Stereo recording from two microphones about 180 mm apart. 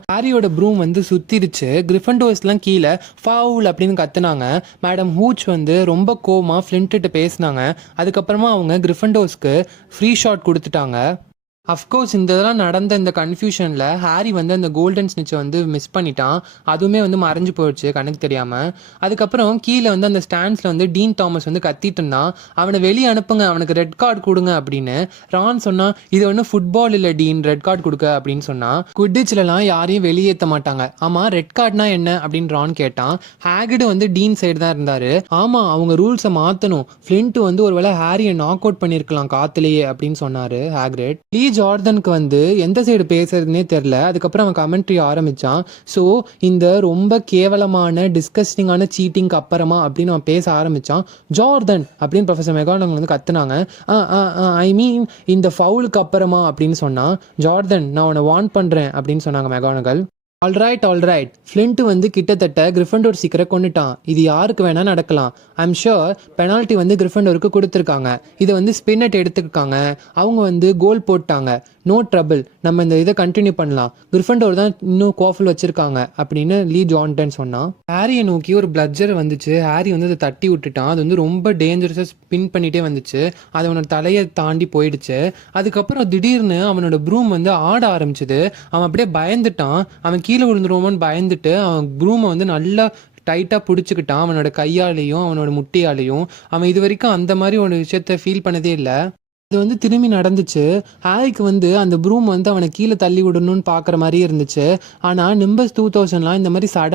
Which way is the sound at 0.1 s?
45° right (ahead or behind).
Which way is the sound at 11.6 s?
50° right (ahead or behind).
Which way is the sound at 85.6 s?
55° right (ahead or behind).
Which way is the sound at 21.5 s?
50° right (ahead or behind).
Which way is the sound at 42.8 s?
45° right (ahead or behind).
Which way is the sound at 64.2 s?
45° right (ahead or behind).